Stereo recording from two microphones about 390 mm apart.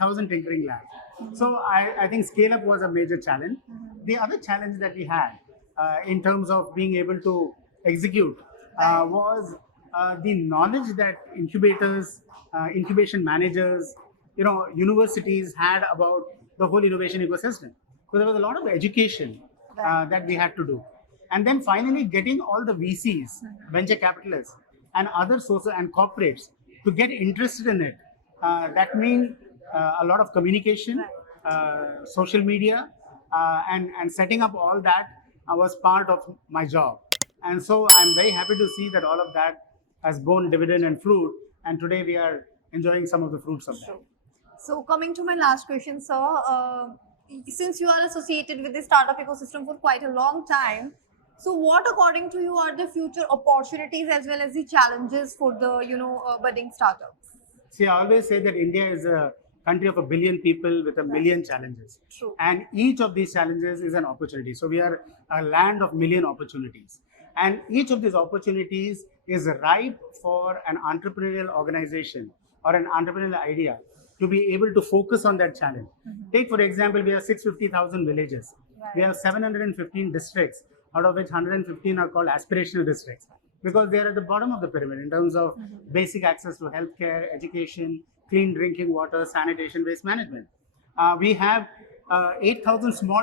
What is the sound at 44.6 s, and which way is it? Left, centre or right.
A woman's voice, right.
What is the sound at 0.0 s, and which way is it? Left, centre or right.
Speech, left.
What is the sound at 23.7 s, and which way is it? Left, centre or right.
A man's voice, left.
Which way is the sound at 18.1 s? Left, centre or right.
Left.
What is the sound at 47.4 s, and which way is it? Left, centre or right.
A woman's voice, right.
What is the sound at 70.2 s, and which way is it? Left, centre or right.
A man's voice, left.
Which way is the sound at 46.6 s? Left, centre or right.
Right.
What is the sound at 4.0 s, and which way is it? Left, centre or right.
Speech, left.